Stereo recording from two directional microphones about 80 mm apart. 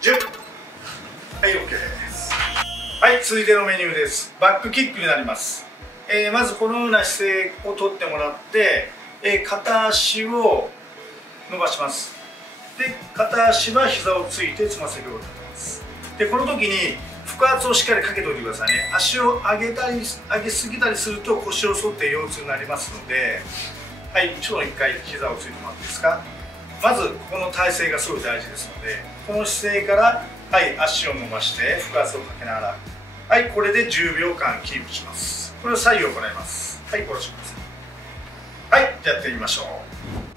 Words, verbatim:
じゅう。はい、 OK です。はい、続いてのメニューです。バックキックになります。えー、まずこのような姿勢をとってもらって、えー、片足を伸ばします。で、片足は膝をついてつま先を立てます。で、この時に腹圧をしっかりかけておいてくださいね。足を上げたり上げすぎたりすると腰を反って腰痛になりますので、はい、ちょうどいっかい膝をついてもらっていいですか。まずこの体勢がすごい大事ですので、この姿勢から、はい、足を伸ばして腹圧をかけながら、はい、これでじゅうびょうかんキープします。これを左右行います。はい、下ろします。はい、じゃあやってみましょう。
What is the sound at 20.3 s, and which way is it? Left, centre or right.
Speech, centre.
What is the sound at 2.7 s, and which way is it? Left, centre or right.
A man's voice, centre.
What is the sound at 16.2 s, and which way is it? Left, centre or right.
A man's voice, centre.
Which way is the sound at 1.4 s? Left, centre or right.
Right.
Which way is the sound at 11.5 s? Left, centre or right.
Centre.